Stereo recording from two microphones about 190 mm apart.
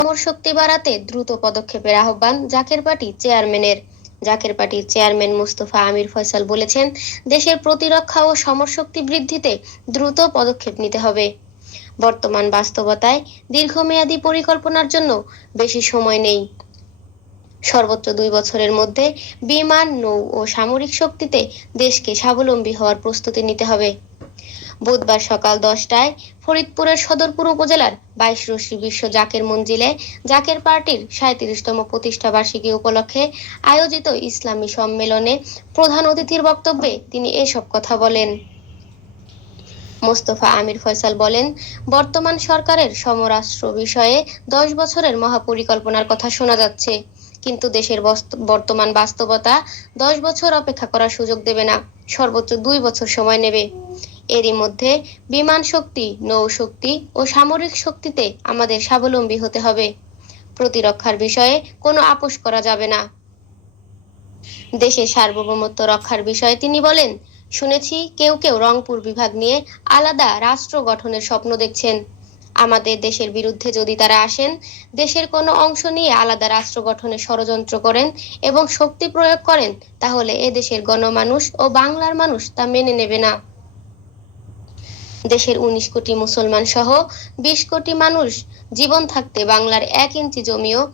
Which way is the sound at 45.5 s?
40° left (ahead or behind).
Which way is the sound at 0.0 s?
40° left (ahead or behind).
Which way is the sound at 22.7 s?
40° left (ahead or behind).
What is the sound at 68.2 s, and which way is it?
A woman's voice, 40° left (ahead or behind).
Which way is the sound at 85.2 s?
40° left (ahead or behind).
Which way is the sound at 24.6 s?
35° left (ahead or behind).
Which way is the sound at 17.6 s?
40° left (ahead or behind).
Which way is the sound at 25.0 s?
35° left (ahead or behind).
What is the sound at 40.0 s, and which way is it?
A woman's voice, 35° left (ahead or behind).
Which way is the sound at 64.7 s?
35° left (ahead or behind).